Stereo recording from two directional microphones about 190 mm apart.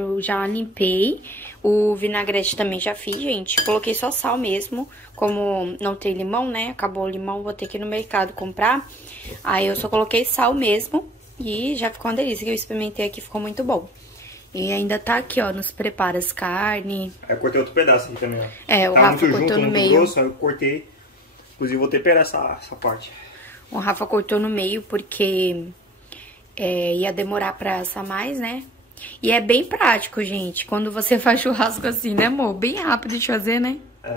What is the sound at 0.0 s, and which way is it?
Speech, 10° left (ahead or behind).